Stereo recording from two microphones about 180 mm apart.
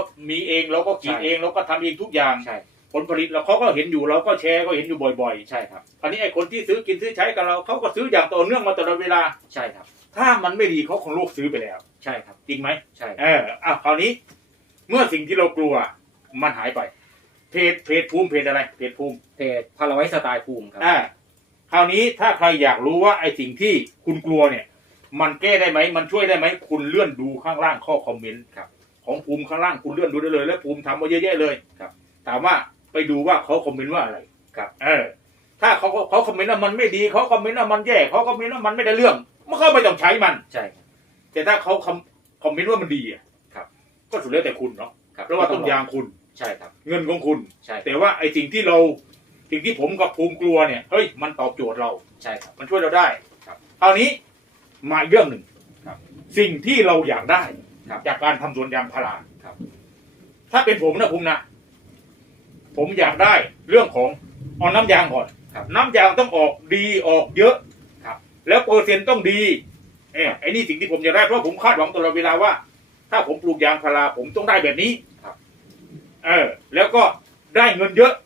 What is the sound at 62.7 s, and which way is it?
Speech, 5° right (ahead or behind).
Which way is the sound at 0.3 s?
10° right (ahead or behind).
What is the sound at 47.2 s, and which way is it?
Speech, 10° right (ahead or behind).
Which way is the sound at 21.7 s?
10° right (ahead or behind).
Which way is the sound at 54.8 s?
15° right (ahead or behind).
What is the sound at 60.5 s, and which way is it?
Speech, 10° right (ahead or behind).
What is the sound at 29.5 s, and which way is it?
Speech, 5° right (ahead or behind).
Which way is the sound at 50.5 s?
10° right (ahead or behind).